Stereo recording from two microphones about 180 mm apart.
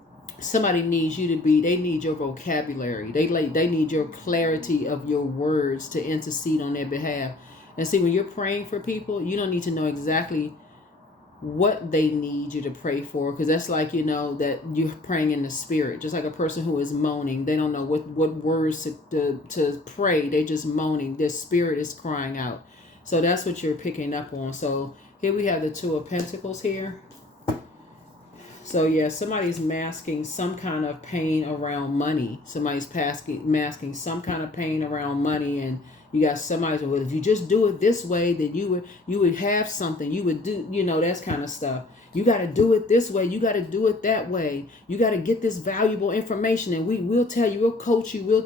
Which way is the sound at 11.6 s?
45° left (ahead or behind).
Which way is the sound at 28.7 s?
40° left (ahead or behind).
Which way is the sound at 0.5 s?
45° left (ahead or behind).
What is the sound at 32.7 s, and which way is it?
Speech, 45° left (ahead or behind).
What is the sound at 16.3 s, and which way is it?
Speech, 45° left (ahead or behind).